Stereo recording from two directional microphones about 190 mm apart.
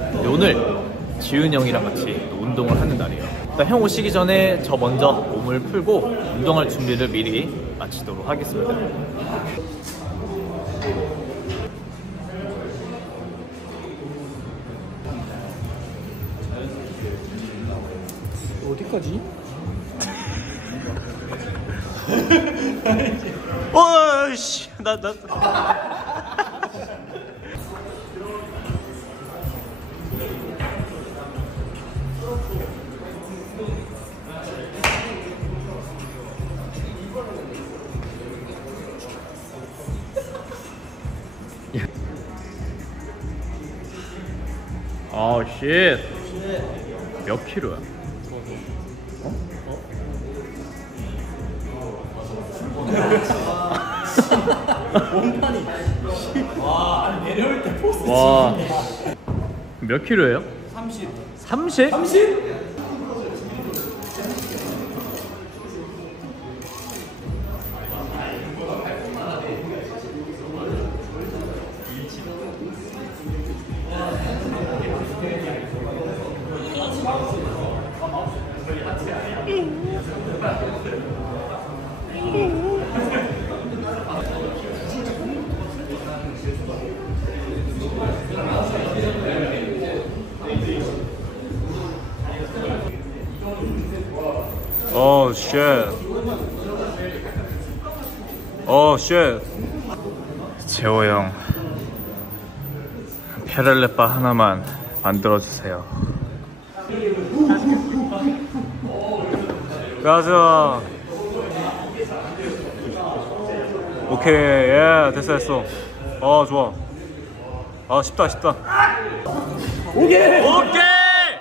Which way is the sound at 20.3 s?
10° right (ahead or behind).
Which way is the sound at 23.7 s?
5° right (ahead or behind).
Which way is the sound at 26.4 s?
5° right (ahead or behind).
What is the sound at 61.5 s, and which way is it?
A man's voice, centre (ahead or behind).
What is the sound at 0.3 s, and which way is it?
A man's voice, 5° right (ahead or behind).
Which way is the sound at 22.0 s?
45° right (ahead or behind).